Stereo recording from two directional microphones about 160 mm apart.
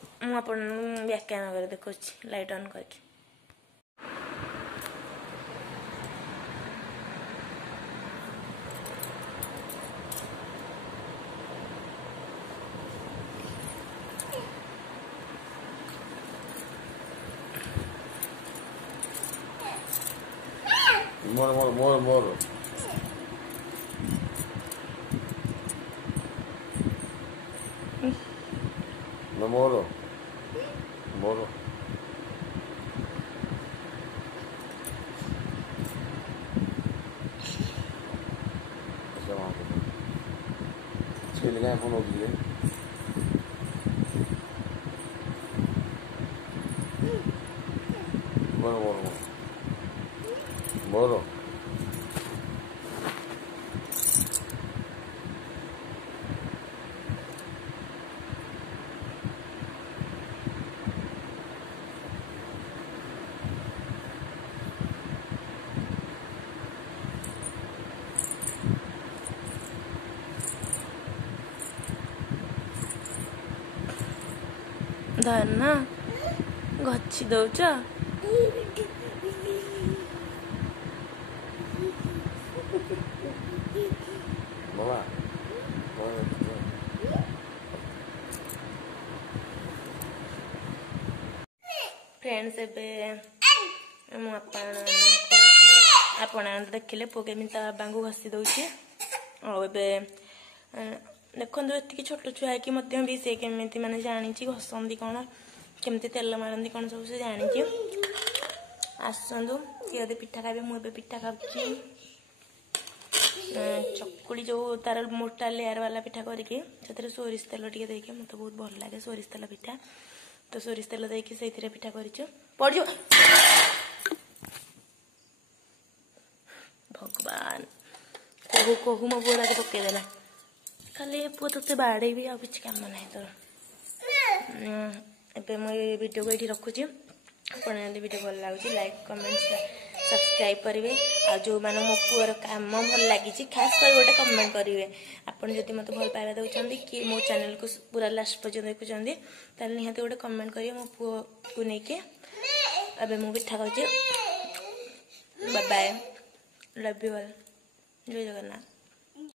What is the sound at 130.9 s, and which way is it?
Speech, 5° right (ahead or behind).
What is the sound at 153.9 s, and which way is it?
Baby cry, 90° right.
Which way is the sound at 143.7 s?
90° right.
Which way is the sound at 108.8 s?
20° left (ahead or behind).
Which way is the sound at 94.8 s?
65° right (ahead or behind).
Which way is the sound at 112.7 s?
20° right (ahead or behind).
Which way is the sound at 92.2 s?
5° right (ahead or behind).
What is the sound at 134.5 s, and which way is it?
Speech, 5° right (ahead or behind).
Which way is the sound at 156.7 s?
Centre (ahead or behind).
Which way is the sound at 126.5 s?
10° right (ahead or behind).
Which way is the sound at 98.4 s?
90° right.